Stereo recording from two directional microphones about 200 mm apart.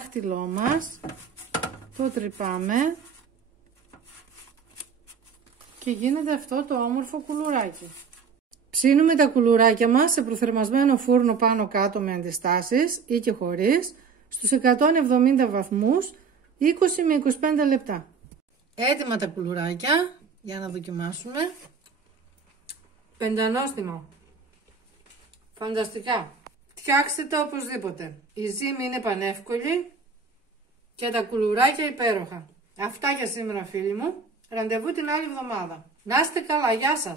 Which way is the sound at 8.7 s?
45° right (ahead or behind).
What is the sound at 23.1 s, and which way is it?
A woman's voice, 15° right (ahead or behind).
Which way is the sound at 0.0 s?
40° right (ahead or behind).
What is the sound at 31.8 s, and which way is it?
A woman's voice, 20° right (ahead or behind).